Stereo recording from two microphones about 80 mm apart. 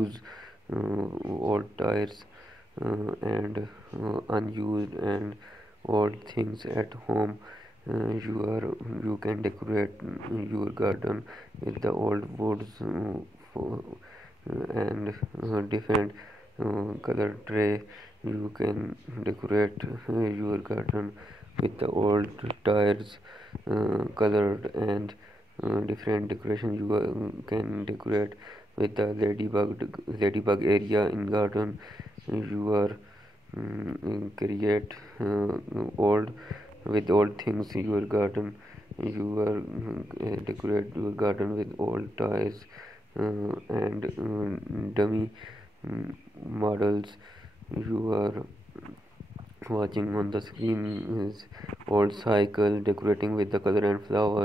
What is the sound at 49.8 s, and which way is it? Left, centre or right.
Speech, right.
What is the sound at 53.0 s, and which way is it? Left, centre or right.
Speech, right.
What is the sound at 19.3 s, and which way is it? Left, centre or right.
Speech, right.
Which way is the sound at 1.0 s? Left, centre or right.
Right.